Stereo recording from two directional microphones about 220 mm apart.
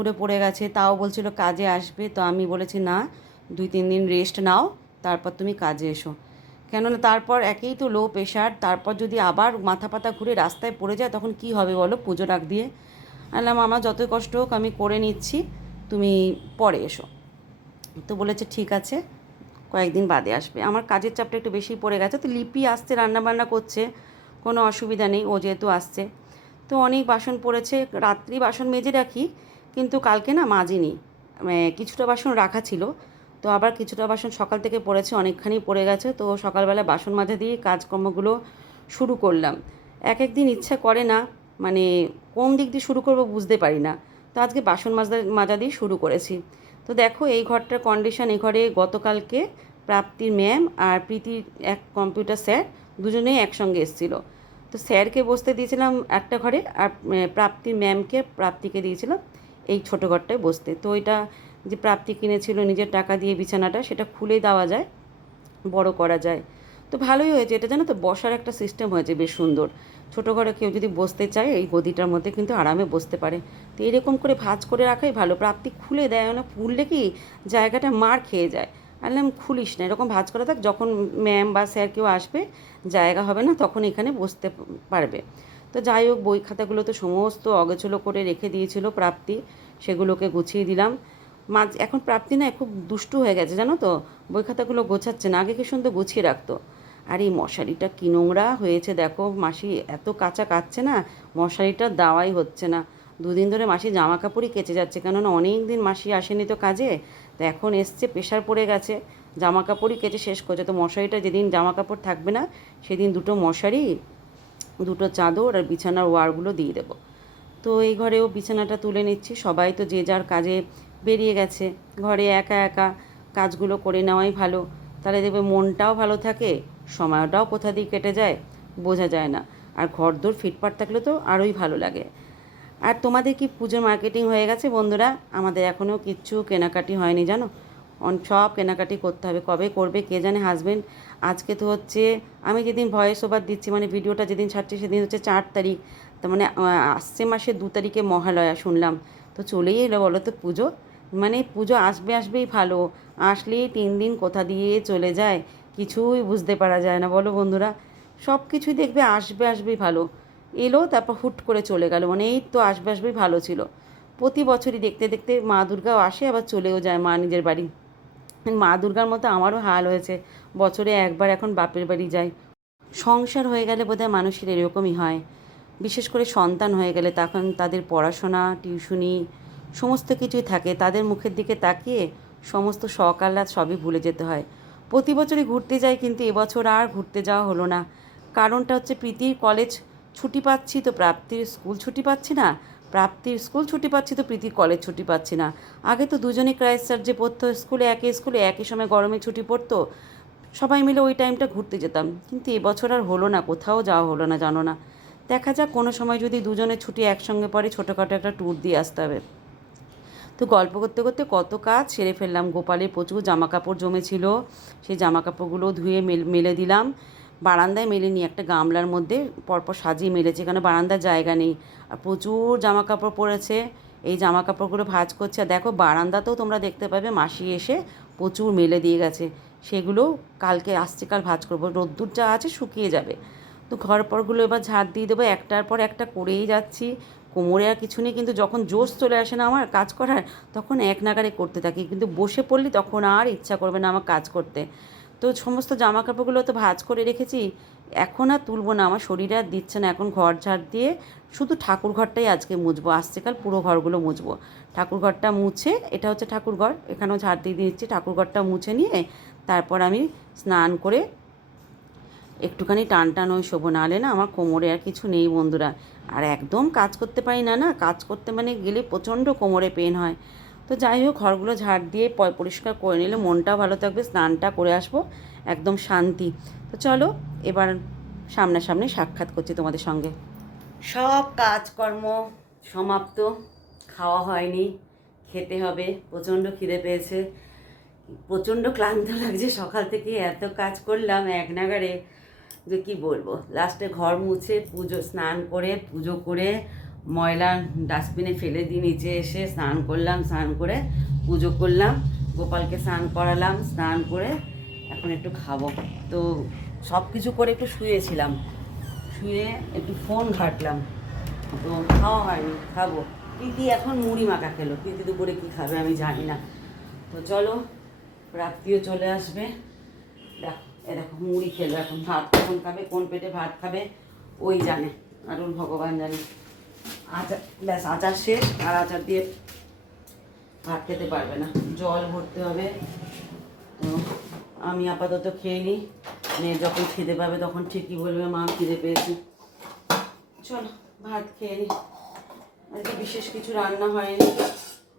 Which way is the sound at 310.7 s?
5° left (ahead or behind).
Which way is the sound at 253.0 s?
20° right (ahead or behind).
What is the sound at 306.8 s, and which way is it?
A woman's voice, 10° left (ahead or behind).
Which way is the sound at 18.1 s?
15° right (ahead or behind).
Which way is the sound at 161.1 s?
20° right (ahead or behind).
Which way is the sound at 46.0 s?
20° right (ahead or behind).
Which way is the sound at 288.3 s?
10° left (ahead or behind).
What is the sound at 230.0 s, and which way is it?
Speech, 20° right (ahead or behind).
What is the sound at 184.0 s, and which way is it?
A woman's voice, 15° right (ahead or behind).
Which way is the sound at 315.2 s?
10° left (ahead or behind).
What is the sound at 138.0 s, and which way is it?
A woman's voice, 15° right (ahead or behind).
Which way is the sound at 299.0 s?
5° left (ahead or behind).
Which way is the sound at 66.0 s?
20° right (ahead or behind).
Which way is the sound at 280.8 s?
Centre (ahead or behind).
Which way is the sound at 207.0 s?
20° right (ahead or behind).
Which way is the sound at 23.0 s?
15° right (ahead or behind).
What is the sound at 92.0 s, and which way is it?
A woman's voice, 20° right (ahead or behind).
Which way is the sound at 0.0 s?
15° right (ahead or behind).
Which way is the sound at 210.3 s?
20° right (ahead or behind).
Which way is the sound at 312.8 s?
10° left (ahead or behind).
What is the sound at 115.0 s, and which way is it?
Speech, 20° right (ahead or behind).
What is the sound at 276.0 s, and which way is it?
A woman's voice, 20° right (ahead or behind).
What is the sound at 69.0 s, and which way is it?
A woman's voice, 20° right (ahead or behind).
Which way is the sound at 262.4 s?
20° right (ahead or behind).